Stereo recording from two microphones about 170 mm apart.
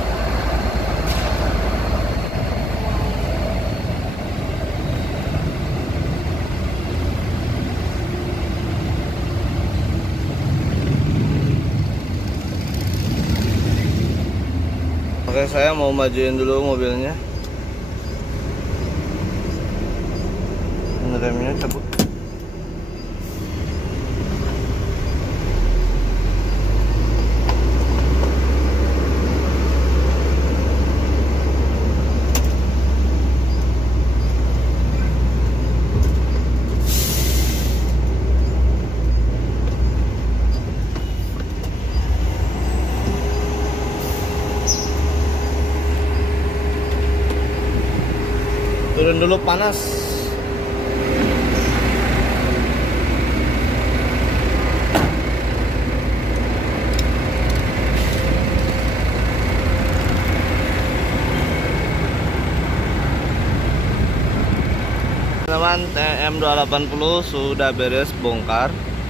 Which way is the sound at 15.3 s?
Centre (ahead or behind).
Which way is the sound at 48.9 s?
55° left (ahead or behind).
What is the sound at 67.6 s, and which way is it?
Speech, centre (ahead or behind).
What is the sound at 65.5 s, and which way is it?
Vehicle, 15° right (ahead or behind).